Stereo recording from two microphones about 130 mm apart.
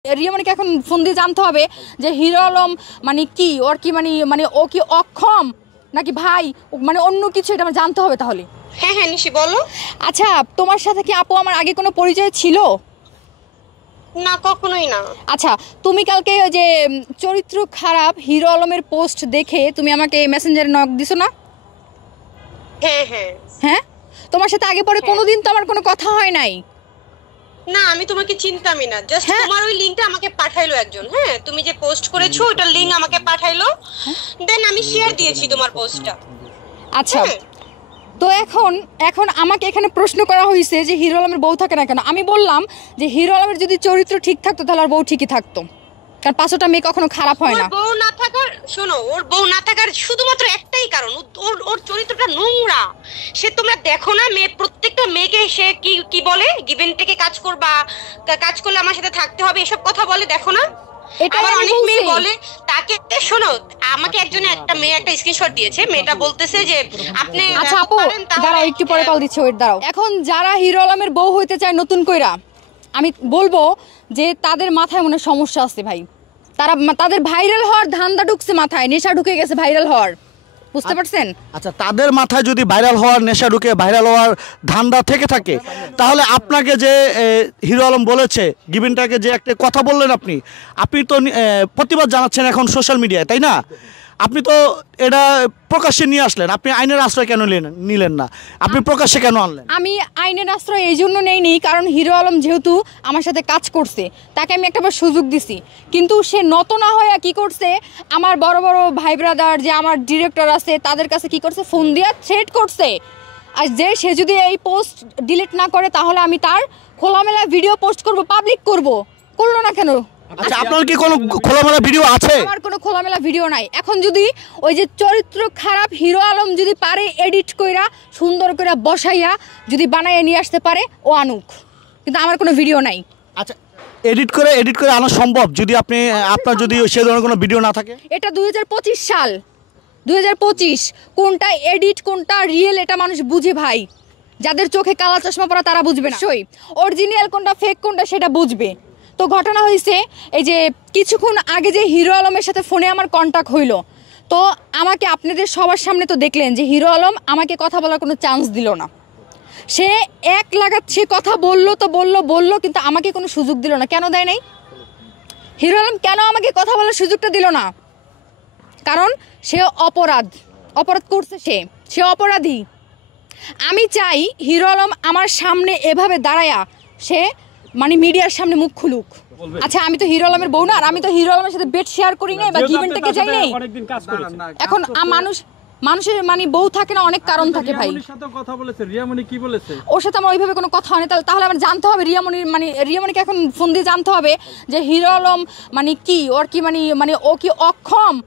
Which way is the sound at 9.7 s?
50° left (ahead or behind).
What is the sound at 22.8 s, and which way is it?
A woman's voice, 45° left (ahead or behind).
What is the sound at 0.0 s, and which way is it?
Speech, 50° left (ahead or behind).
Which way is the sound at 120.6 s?
35° left (ahead or behind).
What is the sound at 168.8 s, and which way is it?
A woman's voice, 55° left (ahead or behind).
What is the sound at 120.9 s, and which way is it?
Speech, 55° left (ahead or behind).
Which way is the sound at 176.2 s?
55° left (ahead or behind).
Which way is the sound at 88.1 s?
60° left (ahead or behind).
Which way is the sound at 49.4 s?
40° left (ahead or behind).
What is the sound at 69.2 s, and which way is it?
A woman's voice, 50° left (ahead or behind).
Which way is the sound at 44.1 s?
50° left (ahead or behind).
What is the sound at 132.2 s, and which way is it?
Speech, 55° left (ahead or behind).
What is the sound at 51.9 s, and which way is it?
A woman's voice, 20° left (ahead or behind).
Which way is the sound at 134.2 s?
60° left (ahead or behind).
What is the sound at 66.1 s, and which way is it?
A woman's voice, 45° left (ahead or behind).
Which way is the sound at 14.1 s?
40° left (ahead or behind).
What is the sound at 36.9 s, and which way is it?
A woman's voice, 55° left (ahead or behind).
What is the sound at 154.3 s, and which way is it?
A woman's voice, 45° left (ahead or behind).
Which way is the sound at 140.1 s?
50° left (ahead or behind).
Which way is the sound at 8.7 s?
30° left (ahead or behind).